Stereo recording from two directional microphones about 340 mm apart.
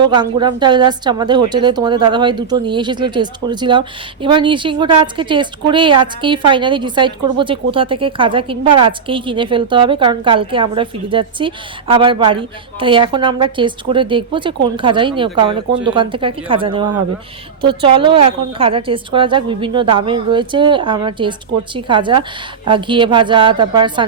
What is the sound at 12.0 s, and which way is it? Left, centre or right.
A woman's voice, centre.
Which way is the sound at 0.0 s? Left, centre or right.
Centre.